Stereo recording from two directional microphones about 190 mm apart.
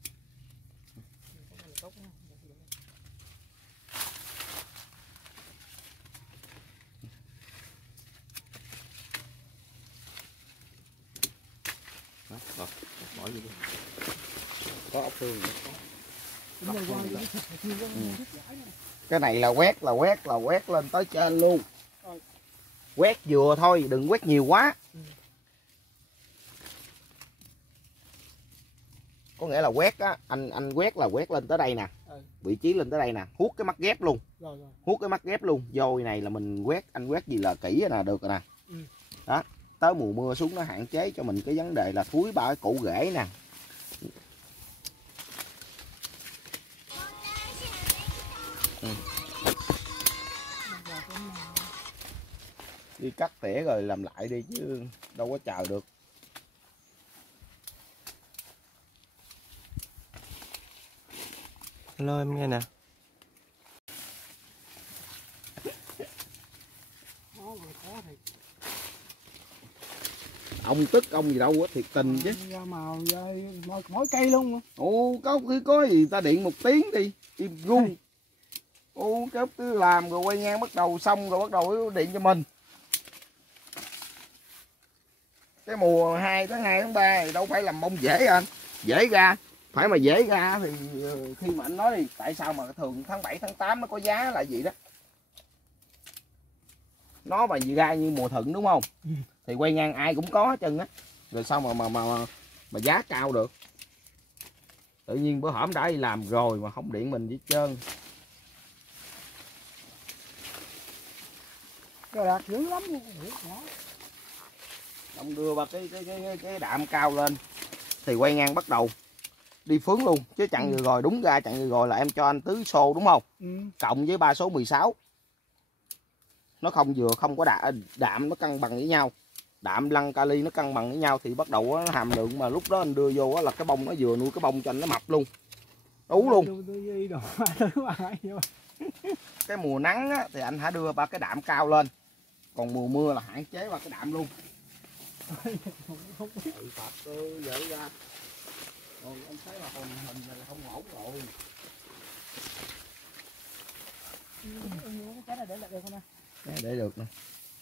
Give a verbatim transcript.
Tốt nha. Đó, rồi, bỏ vô đi. Có ốc hương nữa. Ốc hương nữa. Ừ. Cái này là quét là quét là quét lên tới trên luôn. Quét vừa thôi, đừng quét nhiều quá. Có nghĩa là quét á, anh anh quét là quét lên tới đây nè. Vị trí lên tới đây nè, hút cái mắt ghép luôn. Rồi, rồi. Hút cái mắt ghép luôn. Vôi này là mình quét, anh quét gì là kỹ rồi nè, được rồi nè. Ừ. Đó, tới mùa mưa xuống nó hạn chế cho mình cái vấn đề là thúi ba cái củ rễ nè. Ừ. Đi cắt tỉa rồi làm lại đi chứ đâu có chờ được. Alo em nghe nè. Ông tức ông gì đâu á, thiệt tình chứ. Màu mỗi, mỗi cây luôn. Ồ, có khi có gì ta điện một tiếng đi, im gu. Ồ, cái cứ làm rồi quay ngang bắt đầu xong rồi bắt đầu điện cho mình. Cái mùa hai tháng hai tháng ba thì đâu phải làm bông dễ anh, dễ ra. Phải mà dễ ra thì khi mà anh nói đi, tại sao mà thường tháng bảy tháng tám nó có giá là gì đó. Nó mà gì ra như mùa thuận đúng không? Ừ. Thì quay ngang ai cũng có hết trơn á. Rồi sao mà mà mà mà giá cao được. Tự nhiên bữa hổm đã đi làm rồi mà không điện mình gì hết trơn. Cái đạt dữ lắm luôn. Ông đưa ba cái cái cái cái đạm cao lên thì quay ngang bắt đầu đi phướng luôn, chứ chặn ừ. rồi đúng ra chặn rồi là em cho anh tứ xô đúng không? Ừ. Cộng với ba số mười sáu. Nó không vừa không có đạm, đạm nó cân bằng với nhau. Đạm lăng kali nó cân bằng với nhau thì bắt đầu nó hàm lượng mà lúc đó anh đưa vô là cái bông nó vừa nuôi cái bông cho anh nó mập luôn. Đủ luôn. Cái mùa nắng á, thì anh hãy đưa ba cái đạm cao lên. Còn mùa mưa là hạn chế ba cái đạm luôn. Không biết Phật ơi, dễ ra. Còn anh thấy là còn hình này không ổn rồi. Cái này để lại được không nè? Để được nè.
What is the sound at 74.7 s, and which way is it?
Speech, 25° right (ahead or behind).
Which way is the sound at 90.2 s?
20° left (ahead or behind).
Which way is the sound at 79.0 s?
5° right (ahead or behind).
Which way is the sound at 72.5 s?
10° left (ahead or behind).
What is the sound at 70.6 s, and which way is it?
Speech, 65° right (ahead or behind).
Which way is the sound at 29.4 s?
20° left (ahead or behind).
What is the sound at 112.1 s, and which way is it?
Speech, 15° right (ahead or behind).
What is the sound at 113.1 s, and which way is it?
Speech, 5° left (ahead or behind).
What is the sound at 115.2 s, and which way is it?
Speech, 5° right (ahead or behind).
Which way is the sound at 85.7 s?
Centre (ahead or behind).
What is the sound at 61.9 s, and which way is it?
Speech, centre (ahead or behind).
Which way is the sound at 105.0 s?
15° left (ahead or behind).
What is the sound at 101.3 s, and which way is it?
Speech, 25° left (ahead or behind).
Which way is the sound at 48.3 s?
25° left (ahead or behind).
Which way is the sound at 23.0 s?
10° right (ahead or behind).